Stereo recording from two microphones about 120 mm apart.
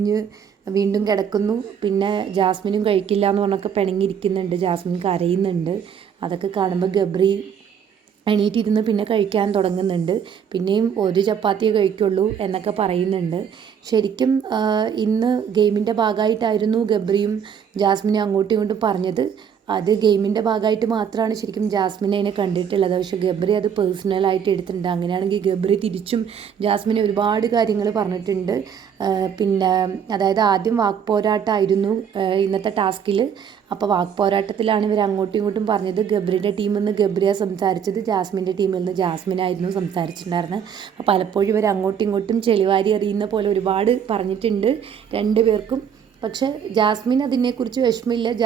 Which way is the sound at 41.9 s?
40° right (ahead or behind).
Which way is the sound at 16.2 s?
40° right (ahead or behind).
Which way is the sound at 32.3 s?
45° right (ahead or behind).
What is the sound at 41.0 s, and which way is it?
A woman's voice, 50° right (ahead or behind).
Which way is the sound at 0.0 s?
30° right (ahead or behind).